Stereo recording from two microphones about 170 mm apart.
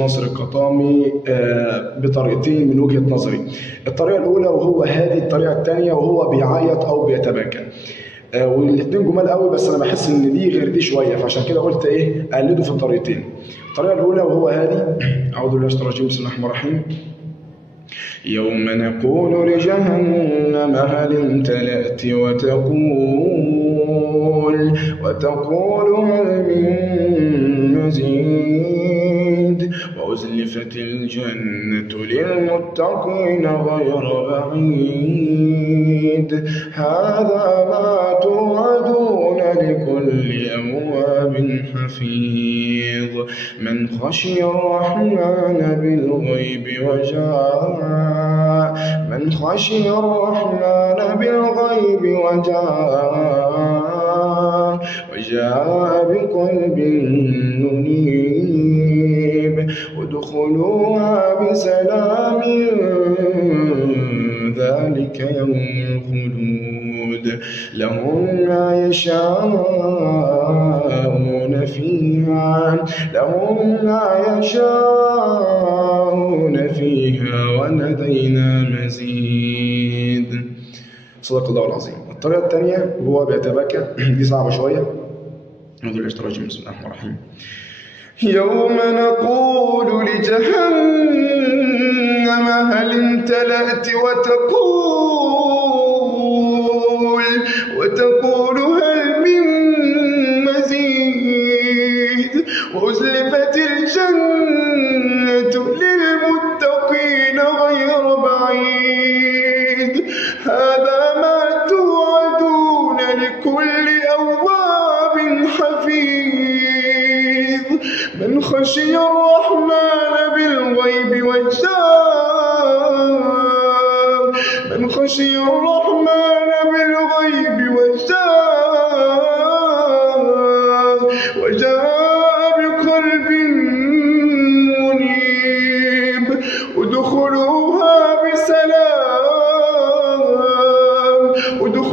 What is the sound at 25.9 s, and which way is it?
Chant, 15° left (ahead or behind).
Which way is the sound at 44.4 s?
15° left (ahead or behind).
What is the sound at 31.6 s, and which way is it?
Mantra, 15° left (ahead or behind).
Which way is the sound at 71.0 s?
15° left (ahead or behind).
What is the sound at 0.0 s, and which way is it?
A man's voice, 15° left (ahead or behind).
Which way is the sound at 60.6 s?
15° left (ahead or behind).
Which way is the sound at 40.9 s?
15° left (ahead or behind).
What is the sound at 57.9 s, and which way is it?
Mantra, 20° left (ahead or behind).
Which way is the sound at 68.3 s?
15° left (ahead or behind).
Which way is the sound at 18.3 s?
15° left (ahead or behind).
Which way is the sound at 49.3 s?
20° left (ahead or behind).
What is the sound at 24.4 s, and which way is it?
Mantra, 15° left (ahead or behind).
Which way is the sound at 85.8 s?
5° left (ahead or behind).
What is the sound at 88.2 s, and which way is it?
Mantra, 10° left (ahead or behind).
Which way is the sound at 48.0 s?
15° left (ahead or behind).